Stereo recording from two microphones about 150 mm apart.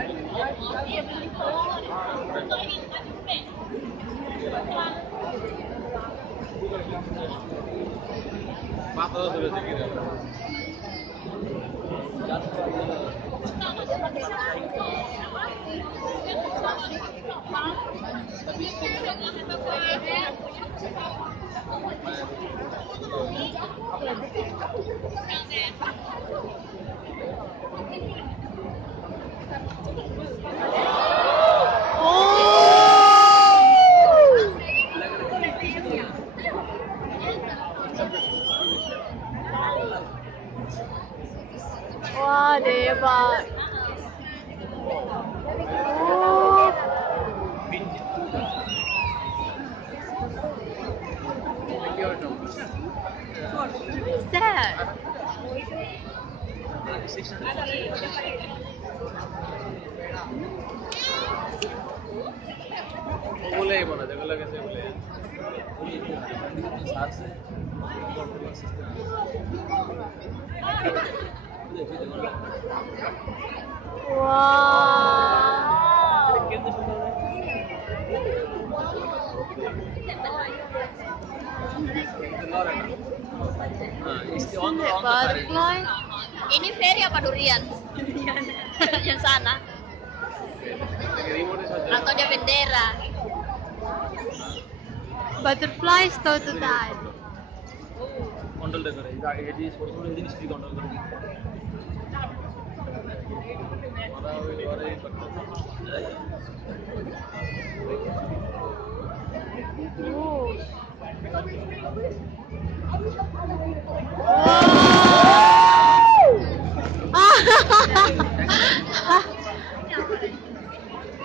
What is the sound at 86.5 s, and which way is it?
A woman's voice, 40° left (ahead or behind).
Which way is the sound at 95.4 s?
Centre (ahead or behind).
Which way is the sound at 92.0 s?
40° left (ahead or behind).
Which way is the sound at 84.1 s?
Centre (ahead or behind).